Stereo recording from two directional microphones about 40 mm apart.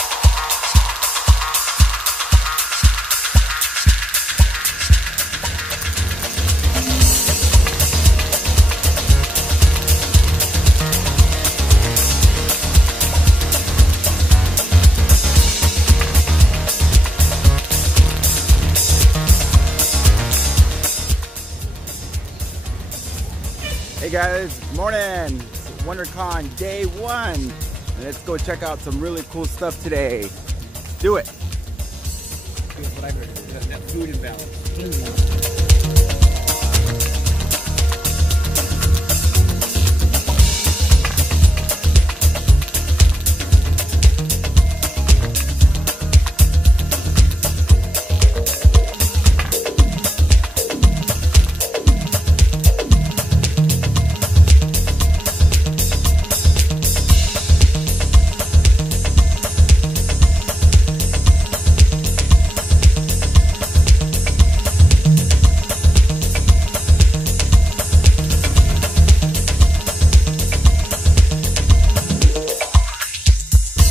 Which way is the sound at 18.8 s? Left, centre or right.
Centre.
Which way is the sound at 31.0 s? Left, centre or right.
Centre.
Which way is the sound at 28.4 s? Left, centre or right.
Centre.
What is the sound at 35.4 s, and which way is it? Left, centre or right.
Music, centre.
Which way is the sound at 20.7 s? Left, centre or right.
Centre.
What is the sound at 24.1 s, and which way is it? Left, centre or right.
Speech, centre.